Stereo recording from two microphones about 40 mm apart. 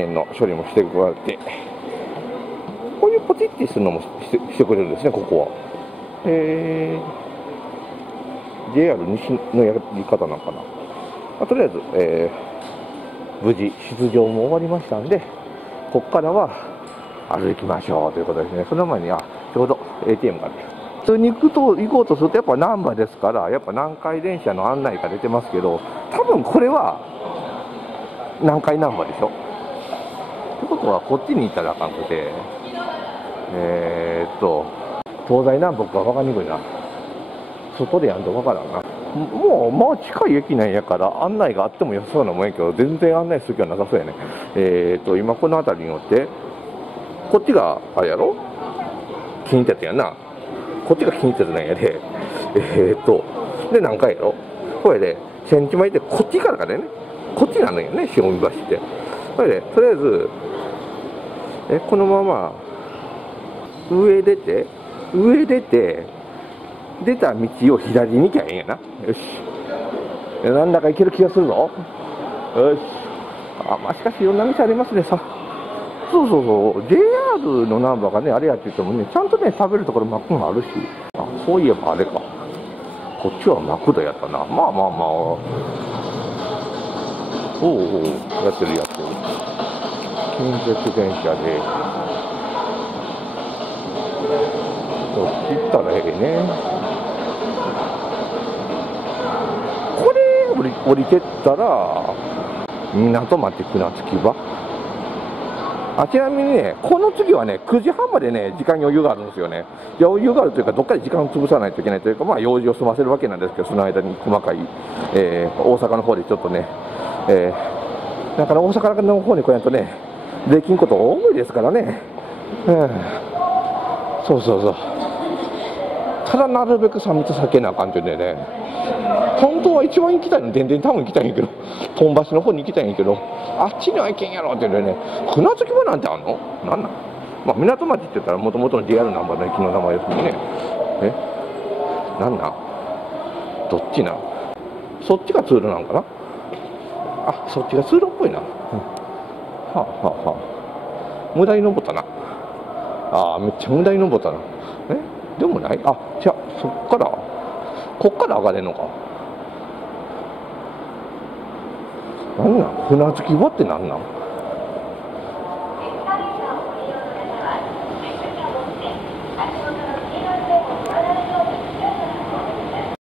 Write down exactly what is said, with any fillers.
の処理もしてもらって、こういうポチッてするのも し, てしてくれるんですね、ここは。へー、ジェイアール 西のやり方なんかな。まあ、とりあえず、えー、無事出場も終わりましたんで、ここからは歩きましょうということですね。その前に、あ、ちょうど エーティーエム がある。普通に行くと行こうとするとやっぱ難波ですから、やっぱ南海電車の案内が出てますけど、多分これは南海難波でしょ。ってことはこっちに行ったらあかんくて、えー、っと東西南北が分かりにくいな。外でやんと分からんな。もうまあ近い駅なんやから案内があっても良さそうなもんやけど、全然案内する気はなさそうやね。えー、っと今この辺りによってこっちがあれやろ、近鉄やな。こっちが近鉄なんやで、えー、っとで何回やろ、これで千日前でこっちからからね、こっちなのよね、潮見橋って。これでとりあえずえこのまま上出て上出て出た道を左に行きゃええんやな。よし、なんだか行ける気がするぞ。よし、あ、まあしかしいろんな店ありますね。さ、そうそうそう、ジェイアール のナンバーがね、あれやって言ってもね、ちゃんとね、食べるところマクもあるし、あ、そういえばあれか、こっちはマクドやったな。まあまあまあ、おうおう、やってるやってる。近鉄電車で、どっち行ったらええね。これ降り、降りてったら、港町船着き場。あ、ちなみにね、この次はね、くじはんまでね、時間余裕があるんですよね。余裕があるというか、どっかで時間を潰さないといけないというか、まあ、用事を済ませるわけなんですけど、その間に細かい、えー、大阪の方でちょっとね、えー、だから大阪の方に来ないとね、できんこと多いですからね。うん、そうそうそう。ただ、なるべくさん密避けなあかんっていうんでね、本当は一番行きたいの、電電タウン行きたいんやけど、トンバシの方に行きたいんやけど、あっちには行けんやろって言うんでね、船着き場なんてあんのなんなん、まあ、港町って言ったら、もともとの ジェイアール ナンバーの駅の名前ですもんね。えなんなんどっちなん、そっちが通路なんかな、あ、そっちが通路っぽいな。うん、はあはあはあ。無駄に登ったな。ああ、めっちゃ無駄に登ったな。えでもない、あ、じゃあ、そっから、こっから上がれんのか。なんなん船着き場ってなんなん、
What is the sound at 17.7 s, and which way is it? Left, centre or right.
Speech, left.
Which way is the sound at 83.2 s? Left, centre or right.
Left.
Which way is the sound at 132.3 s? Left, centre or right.
Right.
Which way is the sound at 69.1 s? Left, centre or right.
Right.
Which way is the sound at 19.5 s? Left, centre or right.
Left.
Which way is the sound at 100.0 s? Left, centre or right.
Right.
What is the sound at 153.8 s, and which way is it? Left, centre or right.
Speech, right.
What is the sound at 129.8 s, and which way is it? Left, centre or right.
A woman's voice, right.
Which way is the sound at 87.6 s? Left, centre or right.
Right.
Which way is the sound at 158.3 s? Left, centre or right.
Centre.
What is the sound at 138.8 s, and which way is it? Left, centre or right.
Speech, right.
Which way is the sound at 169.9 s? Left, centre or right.
Right.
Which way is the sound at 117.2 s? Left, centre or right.
Right.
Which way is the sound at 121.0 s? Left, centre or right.
Right.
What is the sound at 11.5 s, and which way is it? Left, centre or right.
Speech, left.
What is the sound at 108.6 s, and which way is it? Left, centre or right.
Speech, right.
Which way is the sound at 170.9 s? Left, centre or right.
Right.